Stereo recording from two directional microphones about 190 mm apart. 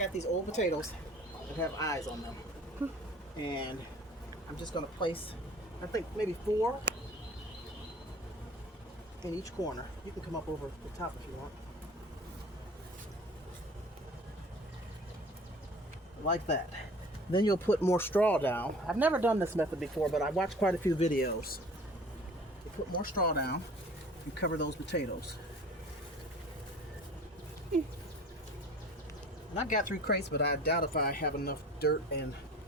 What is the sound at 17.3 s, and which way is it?
Speech, 25° left (ahead or behind).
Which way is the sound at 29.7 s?
45° left (ahead or behind).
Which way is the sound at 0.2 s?
35° left (ahead or behind).